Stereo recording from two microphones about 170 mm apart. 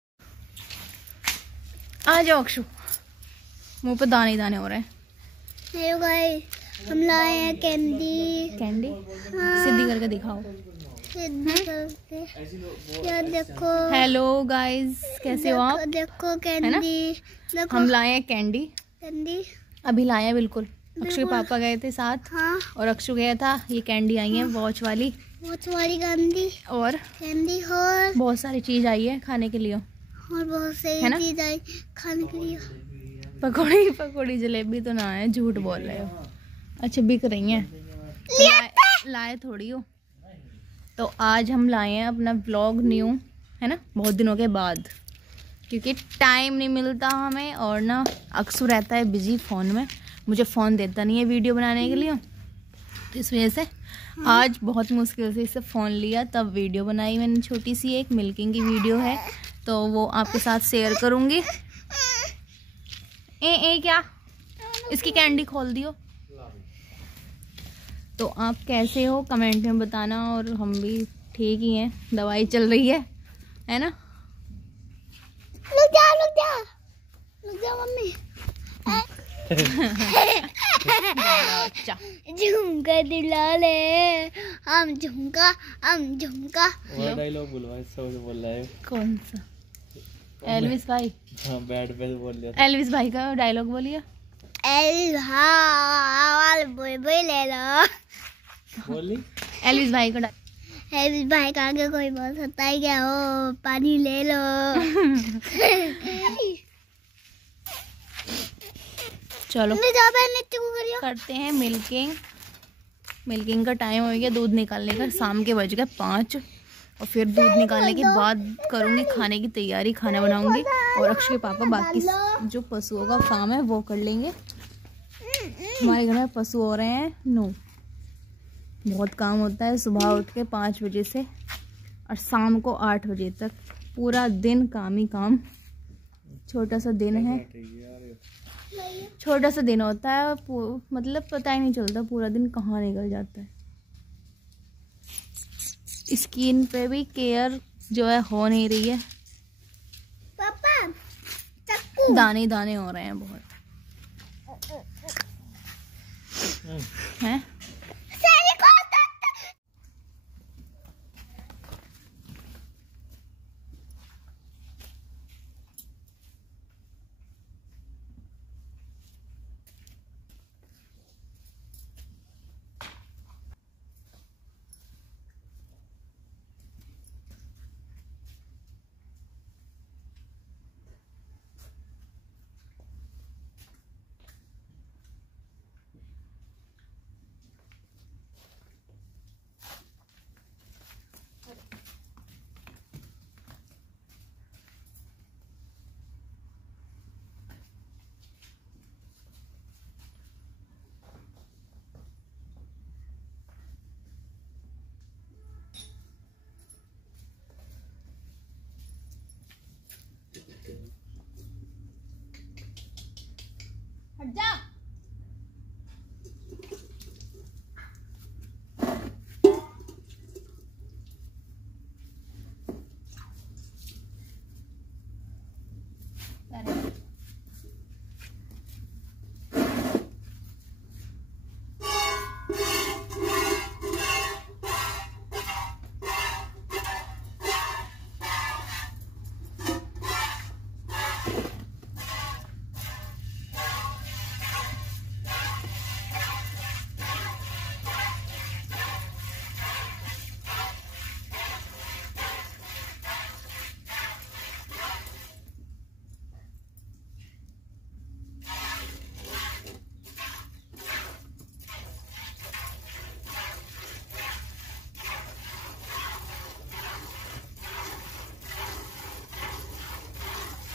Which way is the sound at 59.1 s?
20° left (ahead or behind).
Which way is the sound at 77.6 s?
30° left (ahead or behind).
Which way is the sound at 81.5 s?
35° left (ahead or behind).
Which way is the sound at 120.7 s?
15° right (ahead or behind).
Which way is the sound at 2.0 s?
Centre (ahead or behind).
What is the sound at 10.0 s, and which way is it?
A woman's voice, 5° right (ahead or behind).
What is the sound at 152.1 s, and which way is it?
A woman's voice, 5° left (ahead or behind).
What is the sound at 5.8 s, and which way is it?
Child singing, 20° left (ahead or behind).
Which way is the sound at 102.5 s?
20° left (ahead or behind).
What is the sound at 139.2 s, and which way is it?
A woman's voice, 10° left (ahead or behind).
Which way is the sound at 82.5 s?
10° left (ahead or behind).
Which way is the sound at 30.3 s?
15° left (ahead or behind).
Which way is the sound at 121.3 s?
5° left (ahead or behind).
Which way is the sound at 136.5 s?
20° left (ahead or behind).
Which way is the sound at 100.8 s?
15° left (ahead or behind).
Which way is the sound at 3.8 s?
Centre (ahead or behind).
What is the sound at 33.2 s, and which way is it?
A woman's voice, centre (ahead or behind).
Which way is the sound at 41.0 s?
5° right (ahead or behind).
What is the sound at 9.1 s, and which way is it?
A child's voice, 20° left (ahead or behind).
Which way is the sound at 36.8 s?
45° left (ahead or behind).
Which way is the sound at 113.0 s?
10° left (ahead or behind).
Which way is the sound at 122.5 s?
15° left (ahead or behind).